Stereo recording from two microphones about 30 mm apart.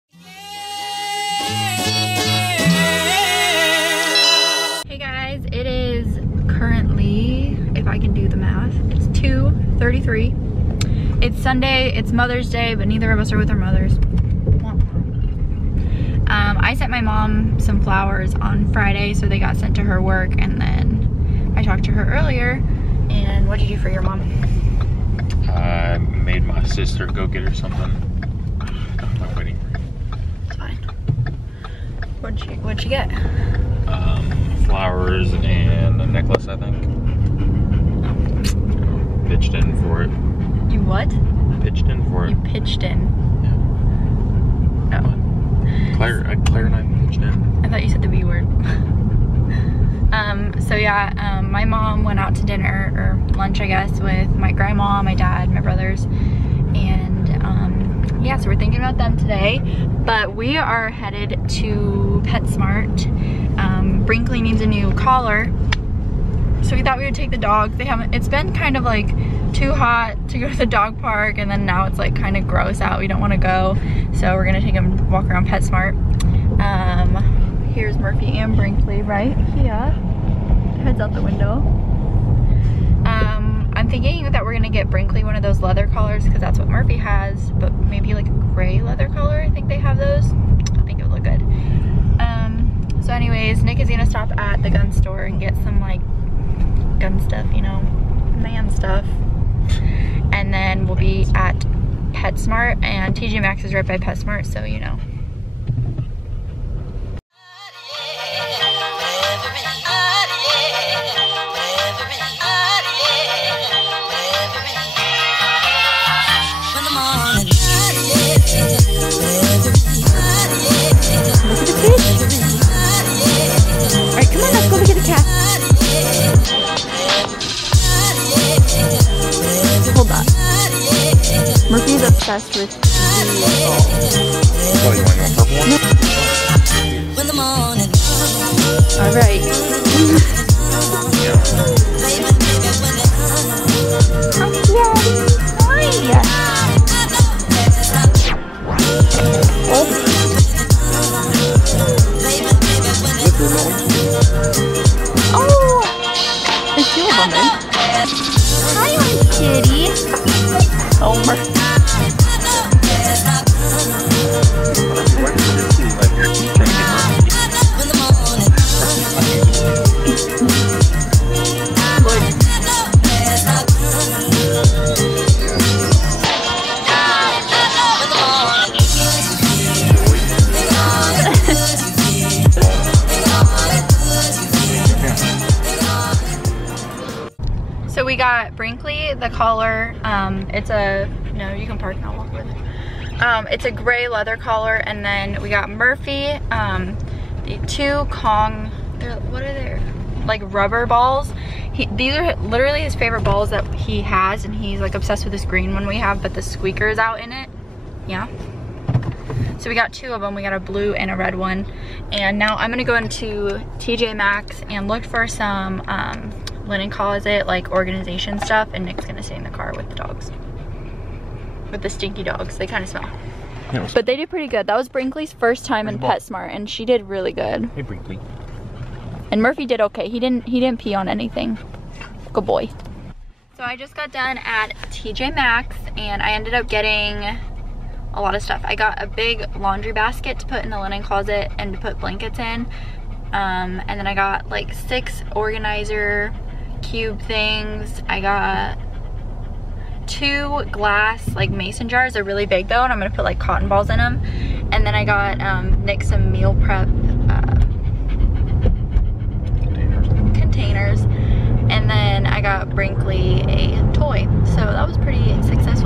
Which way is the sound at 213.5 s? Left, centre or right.
Left.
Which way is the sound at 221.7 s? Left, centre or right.
Right.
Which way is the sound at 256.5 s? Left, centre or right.
Centre.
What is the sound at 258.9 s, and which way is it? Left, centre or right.
Dog, left.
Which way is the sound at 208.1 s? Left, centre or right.
Right.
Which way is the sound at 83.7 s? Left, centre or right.
Centre.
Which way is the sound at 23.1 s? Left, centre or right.
Right.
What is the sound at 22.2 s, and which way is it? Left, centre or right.
Vehicle, centre.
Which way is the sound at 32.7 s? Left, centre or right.
Right.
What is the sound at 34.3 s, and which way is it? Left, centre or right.
Vehicle, centre.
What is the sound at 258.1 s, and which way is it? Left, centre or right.
Pant, centre.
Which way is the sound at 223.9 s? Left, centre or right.
Right.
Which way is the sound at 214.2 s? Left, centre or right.
Centre.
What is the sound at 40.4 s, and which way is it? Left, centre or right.
Vehicle, centre.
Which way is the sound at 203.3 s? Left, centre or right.
Centre.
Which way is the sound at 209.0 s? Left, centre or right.
Left.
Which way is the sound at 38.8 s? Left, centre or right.
Centre.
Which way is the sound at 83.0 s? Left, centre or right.
Centre.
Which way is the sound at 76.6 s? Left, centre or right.
Right.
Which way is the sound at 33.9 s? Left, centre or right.
Centre.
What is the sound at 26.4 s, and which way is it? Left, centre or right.
Speech, left.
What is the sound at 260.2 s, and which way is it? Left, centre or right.
Vehicle, centre.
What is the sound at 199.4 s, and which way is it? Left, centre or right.
Vehicle, centre.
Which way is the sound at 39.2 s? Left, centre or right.
Left.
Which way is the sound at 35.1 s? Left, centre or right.
Left.